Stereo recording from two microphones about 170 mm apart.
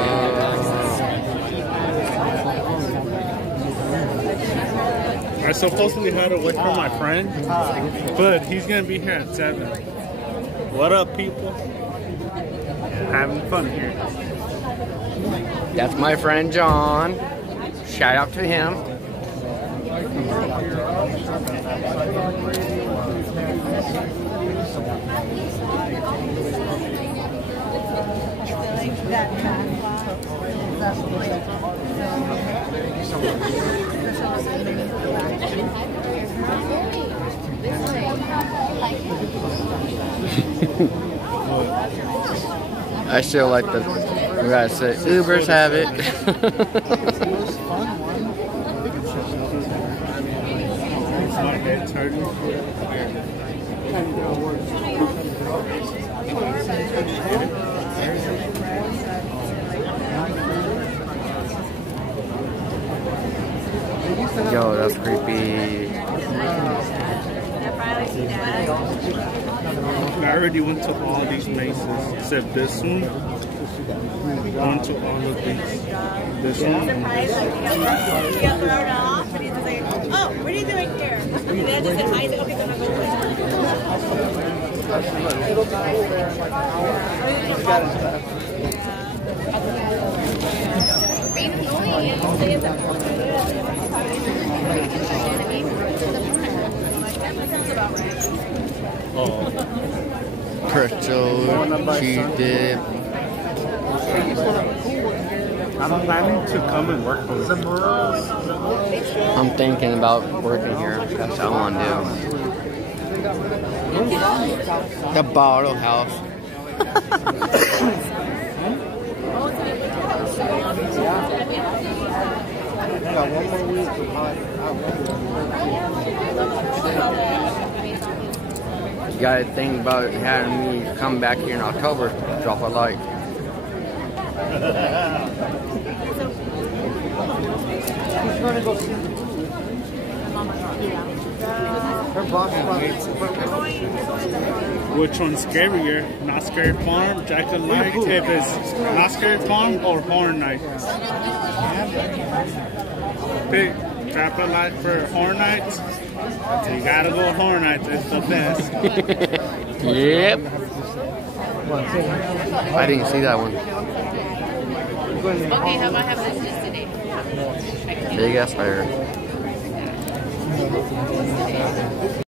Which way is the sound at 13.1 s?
15° right (ahead or behind).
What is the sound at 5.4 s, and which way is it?
Speech, 60° left (ahead or behind).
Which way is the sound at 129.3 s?
10° left (ahead or behind).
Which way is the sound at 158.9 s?
5° right (ahead or behind).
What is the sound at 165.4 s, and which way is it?
Speech, 55° right (ahead or behind).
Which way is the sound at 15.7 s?
Centre (ahead or behind).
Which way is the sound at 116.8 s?
20° left (ahead or behind).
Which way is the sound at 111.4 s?
5° left (ahead or behind).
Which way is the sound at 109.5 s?
45° right (ahead or behind).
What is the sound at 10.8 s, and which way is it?
Speech, 35° right (ahead or behind).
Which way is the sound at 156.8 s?
60° left (ahead or behind).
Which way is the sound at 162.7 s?
15° right (ahead or behind).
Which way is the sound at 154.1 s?
65° left (ahead or behind).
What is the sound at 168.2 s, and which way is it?
Speech, 5° right (ahead or behind).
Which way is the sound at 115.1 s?
45° left (ahead or behind).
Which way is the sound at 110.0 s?
25° right (ahead or behind).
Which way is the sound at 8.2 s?
55° right (ahead or behind).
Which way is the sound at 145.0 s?
55° left (ahead or behind).